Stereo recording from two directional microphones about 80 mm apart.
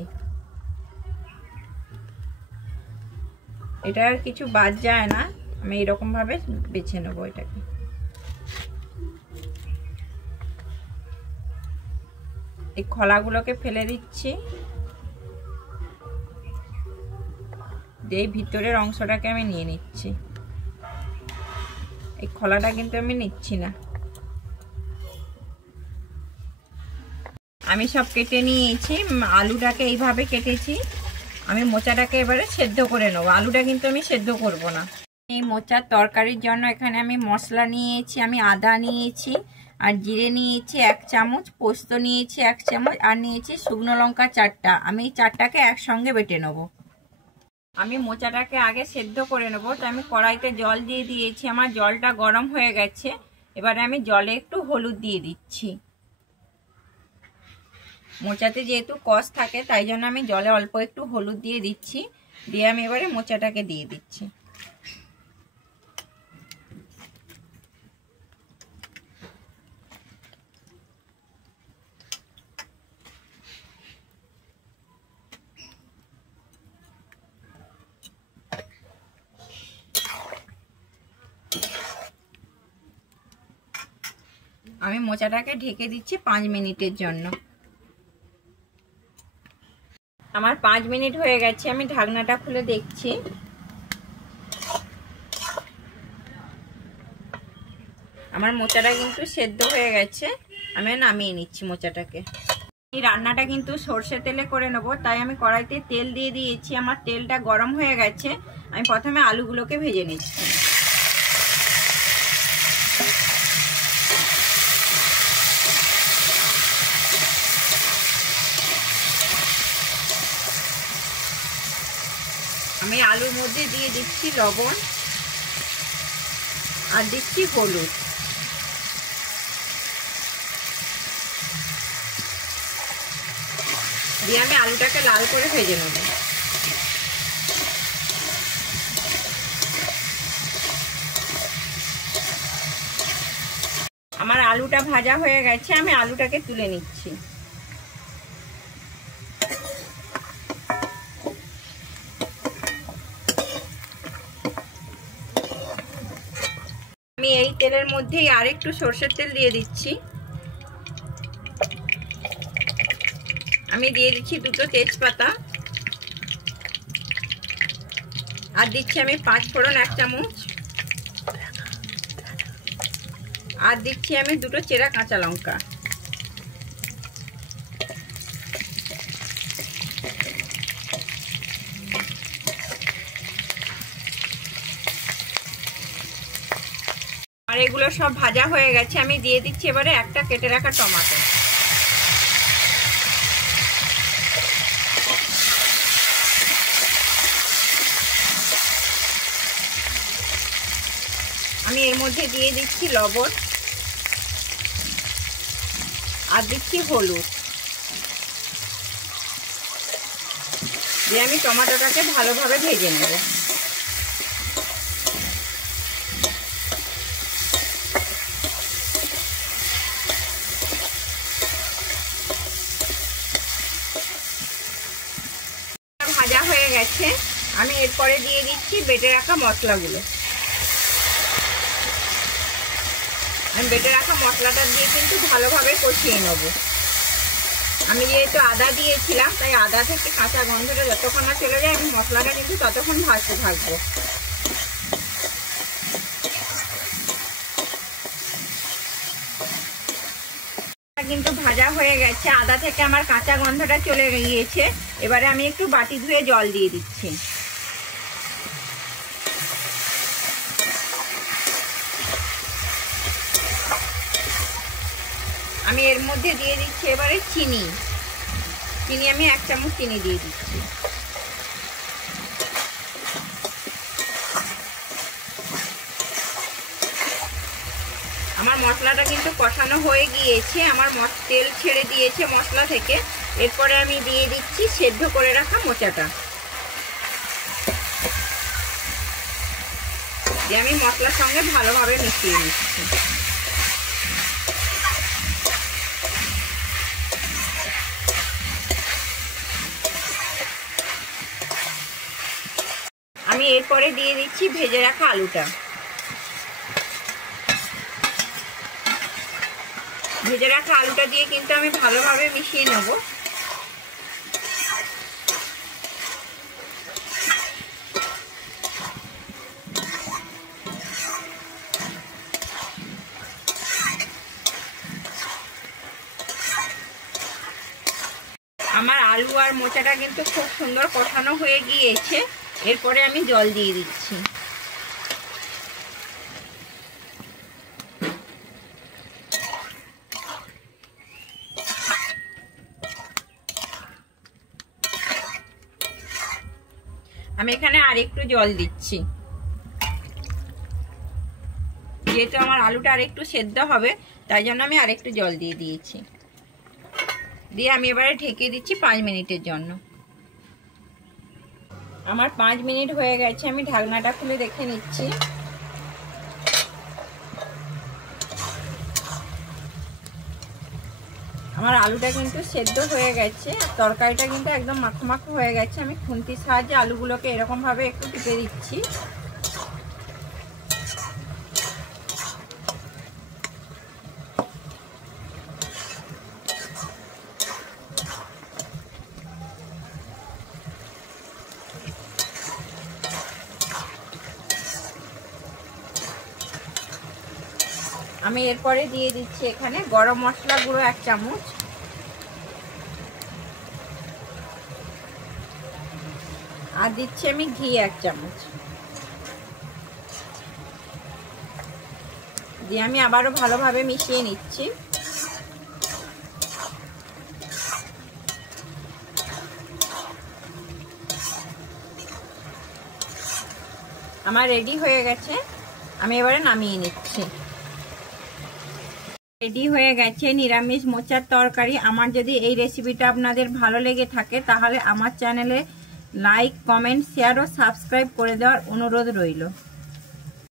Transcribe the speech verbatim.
এটা আর কিছু বাদ যায় না, আমি এরকম ভাবে বেছে নেব এটাকে। এই খোলাগুলোকে ফেলে দিচ্ছি, এই ভিতরের অংশটাকে আমি নিয়ে নিচ্ছি। এই খোলাটা কিন্তু আমি নিচ্ছি না। আমি সব কেটে নিয়েছি, আলুটাকে এইভাবে কেটেছি। আমি মোচাটাকে এবারে সেদ্ধ করে নেব, আলুটা কিন্তু আমি সেদ্ধ করব না। এই মোচার তরকারির জন্য এখানে আমি মশলা নিয়েছি, আমি আদা নিয়েছি আর জিরে নিয়েছি এক চামচ, পোস্ত নিয়েছি এক চামচ আর নিয়েছি শুকনো লঙ্কা চারটা। আমি এই চারটাকে একসঙ্গে বেটে নেব। আমি মোচাটাকে আগে সেদ্ধ করে নেব, তো আমি কড়াইতে জল দিয়ে দিয়েছি, আমার জলটা গরম হয়ে গেছে। এবারে আমি জলে একটু হলুদ দিয়ে দিচ্ছি। মোচাতে যেহেতু কষ থাকে তাই জন্য আমি জলে অল্প একটু হলুদ দিয়ে দিচ্ছি। দিয়ে আমি এবারে মোচাটাকে দিয়ে দিচ্ছি। আমি মোচাটাকে ঢেকে দিচ্ছি পাঁচ মিনিটের জন্য। আমার পাঁচ মিনিট হয়ে গেছে, আমি ঢাকনাটা খুলে দেখছি। আমার মোচাটা কিন্তু সেদ্ধ হয়ে গেছে, আমি নামিয়ে নিচ্ছি মোচাটাকে। এই রান্নাটা কিন্তু সর্ষে তেলে করে নেব, তাই আমি কড়াইতে তেল দিয়ে দিয়েছি। আমার তেলটা গরম হয়ে গেছে, আমি প্রথমে আলুগুলোকে ভেজে নিচ্ছি। আমি আলুর মধ্যে দিয়ে দিচ্ছি লবণ আর দিচ্ছি হলুদ। দিয়ে আমি আলুটাকে লাল করে ভেজে নেব। আমার আলুটা ভাজা হয়ে গেছে, আমি আলুটাকে তুলে নিচ্ছি। আমি এই তেলের মধ্যেই আরেকটু সরষের তেল দিয়ে দিচ্ছি। আমি দিয়ে দিচ্ছি দুটো তেজপাতা আর দিচ্ছি আমি পাঁচ ফোড়ন এক চামচ আর দিচ্ছি আমি দুটো চেরা কাঁচা লঙ্কা। আর এগুলো সব ভাজা হয়ে গেছে, আমি দিয়ে দিচ্ছি এবারে একটা কেটে রাখা টমেটো। আমি এর মধ্যে দিয়ে দিচ্ছি লবণ আর দিচ্ছি হলুদ। দিয়ে আমি টমেটোটাকে ভালোভাবে ভেজে নেব। ভাজা হয়ে গেছে, আমি এরপরে দিয়ে দিচ্ছি বেটে রাখা মশলাগুলো। আমি বেটে রাখা মশলাটা দিয়ে কিন্তু ভালোভাবে কষিয়ে নেব। আমি যেহেতু আদা দিয়েছিলাম তাই আদা থেকে কাঁচা গন্ধটা যতক্ষণ না চলে যায় আমি মশলাটা কিন্তু ততক্ষণ ভাজতে থাকবো। কিন্তু ভাজা হয়ে গেছে, আদা থেকে আমার কাঁচা গন্ধটা চলে গিয়েছে। এবারে আমি একটু বাটি ধুয়ে জল দিয়ে দিচ্ছি। আমি এর মধ্যে দিয়ে দিচ্ছি এবারে চিনি। চিনি আমি এক চামচ চিনি দিয়ে দিচ্ছি। আমার মশলাটা কিন্তু কষানো হয়ে গিয়েছে, আমার তেল ছেড়ে দিয়েছে মশলা থেকে। এরপরে আমি দিয়ে দিচ্ছি সেদ্ধ করে রাখা মোচাটা। দিয়ে আমি মশলার সঙ্গে ভালোভাবে মিশিয়ে নিচ্ছি। আমি এরপরে দিয়ে দিচ্ছি ভেজে রাখা আলুটা। ভেজে রাখা আলুটা দিয়ে কিন্তু আমি ভালোভাবে মিশিয়ে নেব। আমার আলু আর মোচাটা কিন্তু খুব সুন্দর কষানো হয়ে গিয়েছে। এরপরে আমি জল দিয়ে দিচ্ছি। আমি এখানে আর একটু জল দিচ্ছি, যেহেতু আমার আলুটা আর একটু সেদ্ধ হবে তাই জন্য আমি আর একটু জল দিয়ে দিয়েছি। দিয়ে আমি এবারে ঢেকে দিচ্ছি পাঁচ মিনিটের জন্য। আমার পাঁচ মিনিট হয়ে গেছে, আমি ঢাকনাটা খুলে দেখে নিচ্ছি। আমার আলুটা কিন্তু সেদ্ধ হয়ে গেছে, তরকারিটা কিন্তু একদম মাখো মাখো হয়ে গেছে। আমি খুন্তির সাহায্যে আলুগুলোকে এরকম ভাবে একটু টিপে দিচ্ছি। আমি এরপরে দিয়ে দিচ্ছি এখানে গরম মশলা গুঁড়ো এক চামচ, আর দিচ্ছি আমি ঘি এক চামচ। দিয়ে আমি আবারও ভালোভাবে মিশিয়ে নিচ্ছি। আমার রেডি হয়ে গেছে, আমি এবারে নামিয়ে নিচ্ছি। রেডি হয়ে গেছে নিরামিষ মোচার তরকারি। আমার যদি এই রেসিপিটা আপনাদের ভালো লেগে থাকে তাহলে আমার চ্যানেলে লাইক, কমেন্ট, শেয়ার ও সাবস্ক্রাইব করে দেওয়ার অনুরোধ রইল।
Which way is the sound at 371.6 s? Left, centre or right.
Left.